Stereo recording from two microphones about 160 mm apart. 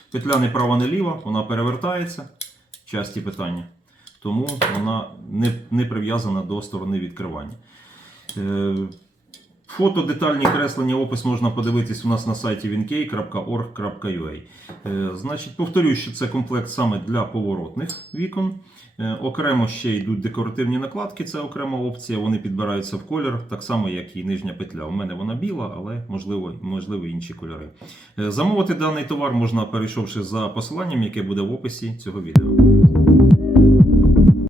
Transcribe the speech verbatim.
Петля не права, не ліва, вона перевертається, часті питання. Тому вона не, не прив'язана до сторони відкривання. Фото, детальні креслення, опис можна подивитись у нас на сайті вінкей крапка орг крапка ю а. Значить, повторюю, що це комплект саме для поворотних вікон. Окремо ще йдуть декоративні накладки, це окрема опція, вони підбираються в колір, так само як і нижня петля. У мене вона біла, але можливо, можливо інші кольори. Замовити даний товар можна, перейшовши за посиланням, яке буде в описі цього відео.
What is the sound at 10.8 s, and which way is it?
Speech, 10° left (ahead or behind).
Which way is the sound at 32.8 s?
Centre (ahead or behind).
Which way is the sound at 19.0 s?
10° left (ahead or behind).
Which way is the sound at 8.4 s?
15° left (ahead or behind).